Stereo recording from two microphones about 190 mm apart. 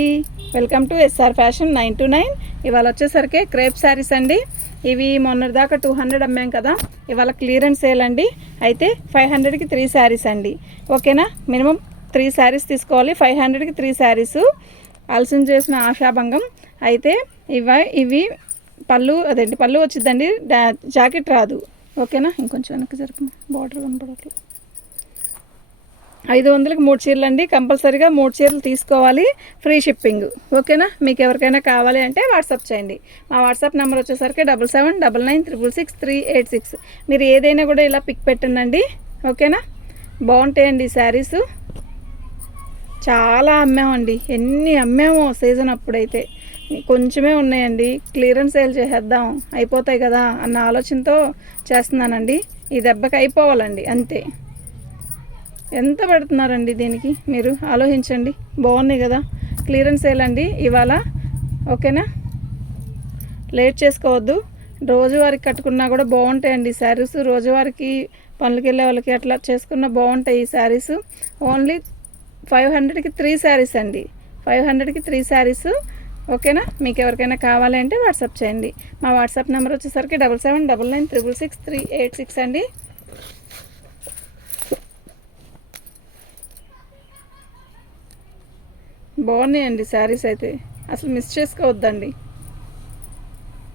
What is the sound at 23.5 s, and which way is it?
Speech, 45° right (ahead or behind).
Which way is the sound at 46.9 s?
40° right (ahead or behind).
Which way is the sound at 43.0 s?
45° right (ahead or behind).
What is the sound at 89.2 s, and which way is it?
Speech, 55° right (ahead or behind).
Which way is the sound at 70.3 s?
45° right (ahead or behind).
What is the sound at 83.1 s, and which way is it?
Dog, 60° right (ahead or behind).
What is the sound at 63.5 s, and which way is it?
Speech, 45° right (ahead or behind).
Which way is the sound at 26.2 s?
40° right (ahead or behind).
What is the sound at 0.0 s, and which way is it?
Speech, 40° right (ahead or behind).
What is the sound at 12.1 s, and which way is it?
A woman's voice, 40° right (ahead or behind).